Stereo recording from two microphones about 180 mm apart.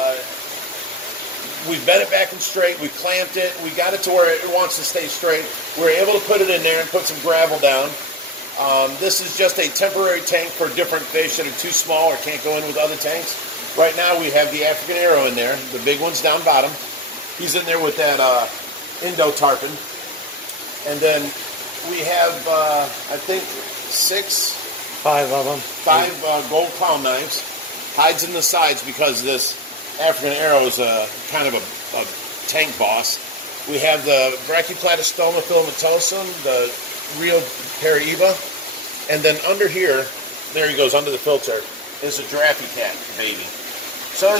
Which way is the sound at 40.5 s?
50° right (ahead or behind).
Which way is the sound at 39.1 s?
70° right (ahead or behind).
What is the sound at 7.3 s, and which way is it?
Speech, 50° right (ahead or behind).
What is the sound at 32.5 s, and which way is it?
Speech, 60° right (ahead or behind).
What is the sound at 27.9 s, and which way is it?
Speech, 60° right (ahead or behind).